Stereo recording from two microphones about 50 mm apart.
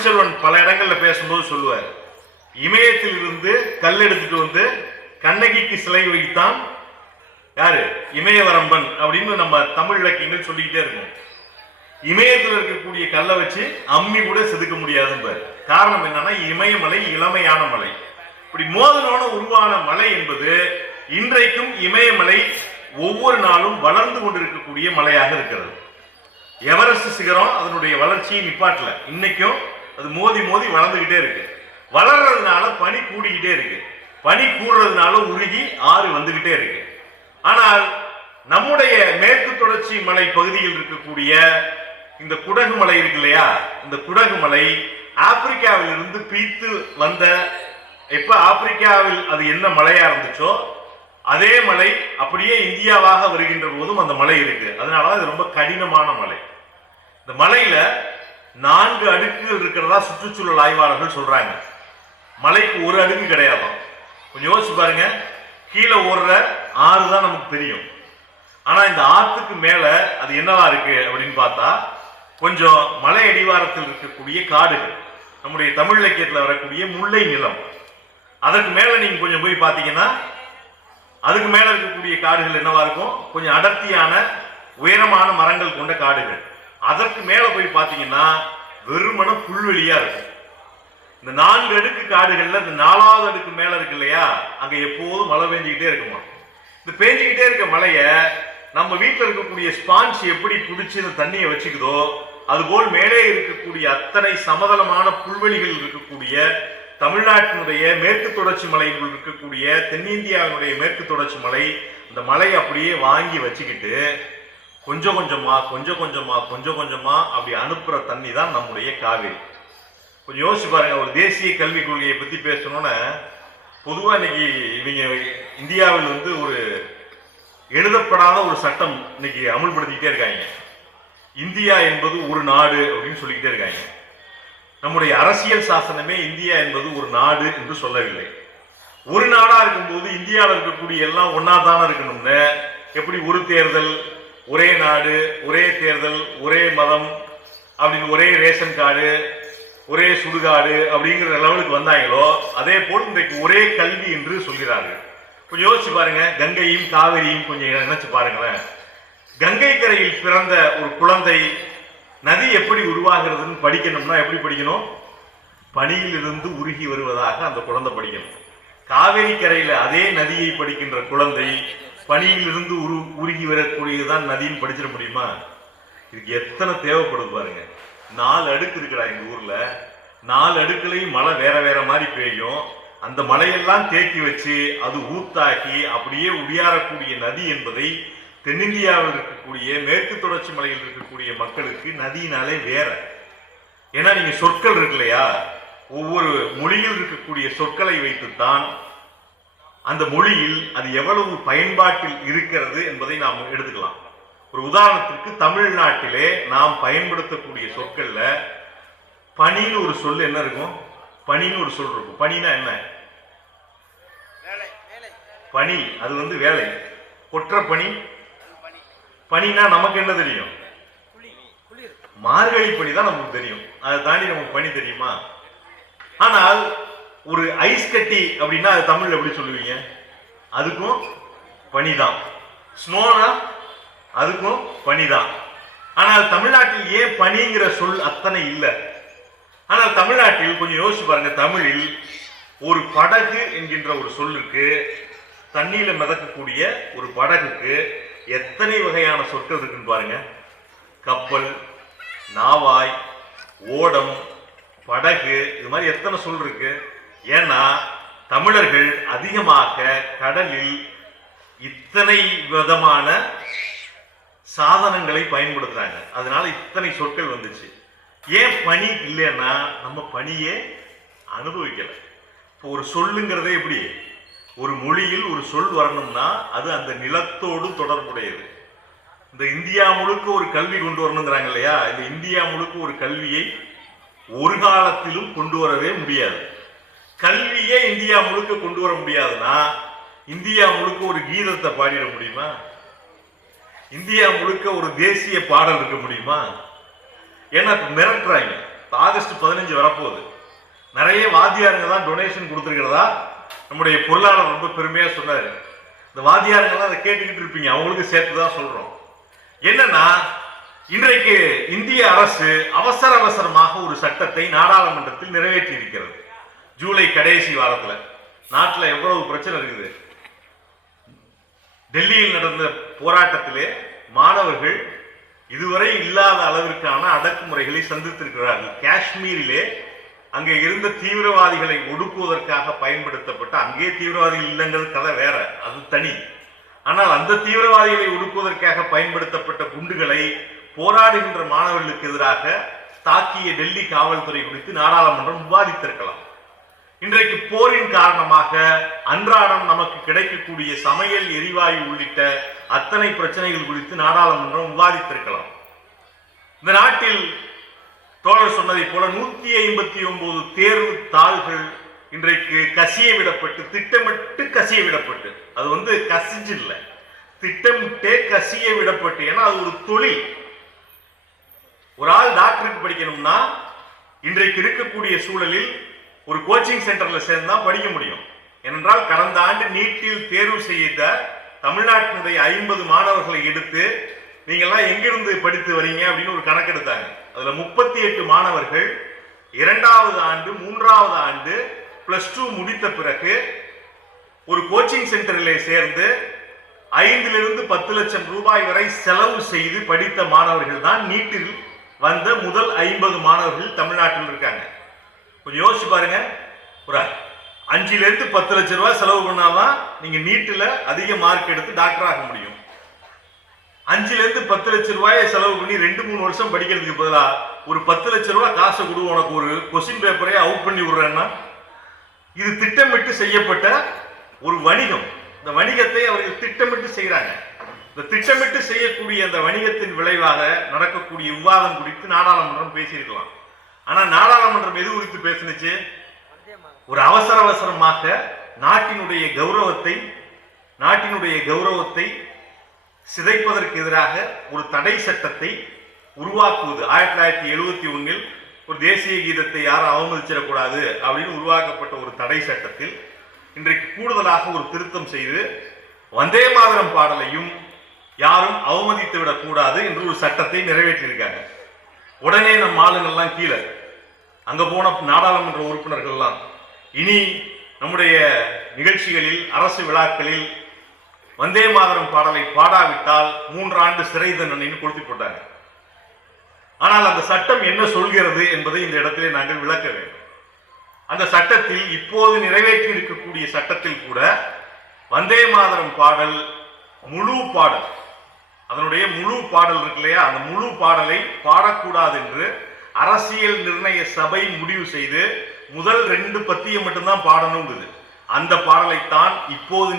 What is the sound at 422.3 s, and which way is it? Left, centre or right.
A man's voice, right.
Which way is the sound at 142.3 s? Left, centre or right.
Right.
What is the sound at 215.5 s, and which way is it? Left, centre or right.
A man's voice, right.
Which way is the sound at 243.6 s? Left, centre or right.
Right.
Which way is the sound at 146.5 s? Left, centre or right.
Right.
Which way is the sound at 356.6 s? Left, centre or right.
Right.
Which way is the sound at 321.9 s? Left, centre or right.
Right.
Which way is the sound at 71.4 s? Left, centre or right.
Right.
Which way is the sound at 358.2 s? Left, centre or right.
Right.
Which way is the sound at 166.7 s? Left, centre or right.
Right.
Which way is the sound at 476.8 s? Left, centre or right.
Right.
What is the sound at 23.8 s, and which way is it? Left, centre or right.
A man's voice, right.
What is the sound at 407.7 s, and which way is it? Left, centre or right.
A man's voice, right.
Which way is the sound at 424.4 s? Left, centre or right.
Right.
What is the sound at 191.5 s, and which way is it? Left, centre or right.
A man's voice, right.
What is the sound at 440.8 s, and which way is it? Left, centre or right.
A man's voice, right.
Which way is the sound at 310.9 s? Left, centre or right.
Right.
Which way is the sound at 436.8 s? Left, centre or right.
Right.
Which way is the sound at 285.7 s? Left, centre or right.
Right.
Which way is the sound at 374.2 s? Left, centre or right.
Right.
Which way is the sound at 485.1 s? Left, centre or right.
Right.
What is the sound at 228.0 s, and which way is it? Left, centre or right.
A man's voice, right.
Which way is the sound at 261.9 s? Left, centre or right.
Right.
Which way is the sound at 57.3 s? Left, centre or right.
Right.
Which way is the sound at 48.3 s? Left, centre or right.
Right.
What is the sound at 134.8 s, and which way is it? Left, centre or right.
A man's voice, right.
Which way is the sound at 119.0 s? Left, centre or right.
Right.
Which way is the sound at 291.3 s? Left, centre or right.
Right.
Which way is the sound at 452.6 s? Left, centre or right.
Right.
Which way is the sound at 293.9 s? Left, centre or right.
Right.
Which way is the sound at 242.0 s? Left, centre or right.
Centre.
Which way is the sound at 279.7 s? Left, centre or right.
Right.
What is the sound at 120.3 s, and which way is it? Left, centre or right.
A man's voice, right.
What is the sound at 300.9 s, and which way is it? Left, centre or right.
A man's voice, right.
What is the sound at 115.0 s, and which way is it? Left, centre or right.
A man's voice, right.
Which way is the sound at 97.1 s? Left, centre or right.
Right.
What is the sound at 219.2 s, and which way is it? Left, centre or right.
A man's voice, right.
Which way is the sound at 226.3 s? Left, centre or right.
Right.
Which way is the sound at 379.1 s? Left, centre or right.
Right.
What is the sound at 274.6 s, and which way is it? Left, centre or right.
A man's voice, right.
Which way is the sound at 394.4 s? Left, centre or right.
Right.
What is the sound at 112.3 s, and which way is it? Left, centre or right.
A man's voice, right.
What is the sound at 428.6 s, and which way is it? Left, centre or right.
A man's voice, right.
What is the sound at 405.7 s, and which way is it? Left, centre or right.
A man's voice, right.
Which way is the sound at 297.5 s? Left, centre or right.
Right.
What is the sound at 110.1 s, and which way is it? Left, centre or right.
A man's voice, right.